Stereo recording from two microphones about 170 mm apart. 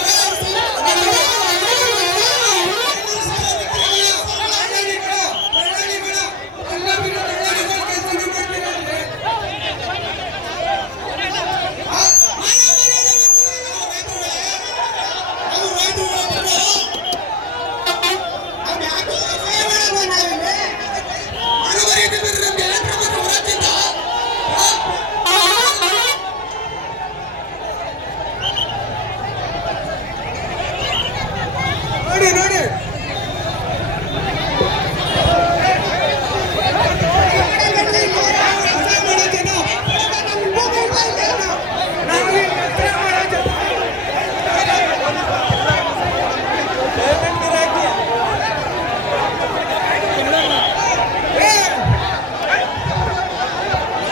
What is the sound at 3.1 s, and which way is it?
Music, 40° right (ahead or behind).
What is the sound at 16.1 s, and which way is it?
Crowd, 35° right (ahead or behind).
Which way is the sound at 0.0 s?
45° right (ahead or behind).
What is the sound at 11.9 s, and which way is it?
Hubbub, 50° right (ahead or behind).